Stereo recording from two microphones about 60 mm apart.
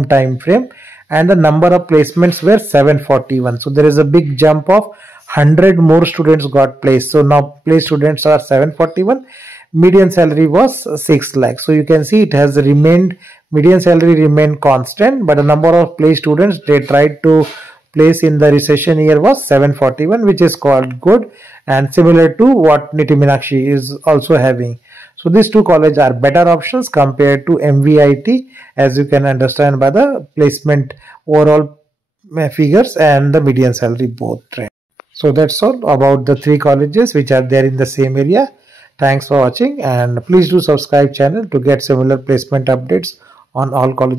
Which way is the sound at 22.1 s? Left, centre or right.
Right.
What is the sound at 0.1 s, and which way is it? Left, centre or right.
A man's voice, right.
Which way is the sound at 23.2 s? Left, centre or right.
Right.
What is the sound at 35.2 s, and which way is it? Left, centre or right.
Speech, right.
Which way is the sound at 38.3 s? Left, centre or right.
Right.